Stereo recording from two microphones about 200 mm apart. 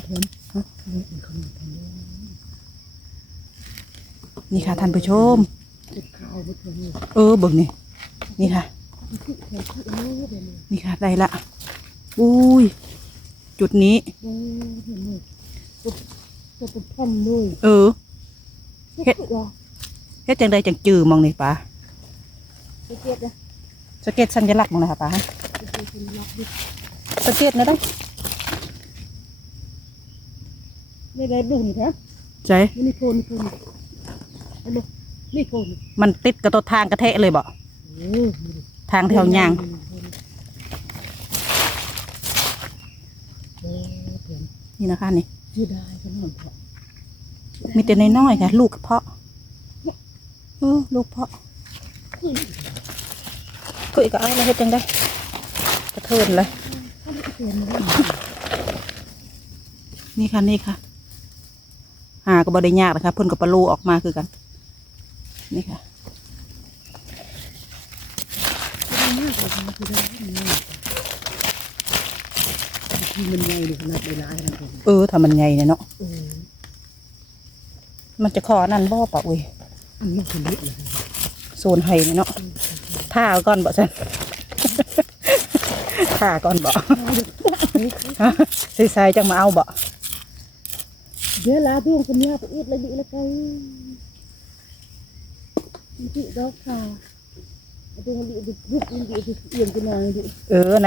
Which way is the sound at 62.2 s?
Centre (ahead or behind).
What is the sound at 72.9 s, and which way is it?
Crumpling, 35° left (ahead or behind).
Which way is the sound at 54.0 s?
Centre (ahead or behind).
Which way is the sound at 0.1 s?
Centre (ahead or behind).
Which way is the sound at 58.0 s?
Centre (ahead or behind).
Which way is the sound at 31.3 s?
35° left (ahead or behind).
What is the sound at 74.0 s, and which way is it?
Speech, 50° left (ahead or behind).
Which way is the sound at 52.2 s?
55° left (ahead or behind).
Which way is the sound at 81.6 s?
5° right (ahead or behind).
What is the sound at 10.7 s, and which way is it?
Speech, centre (ahead or behind).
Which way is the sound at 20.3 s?
5° right (ahead or behind).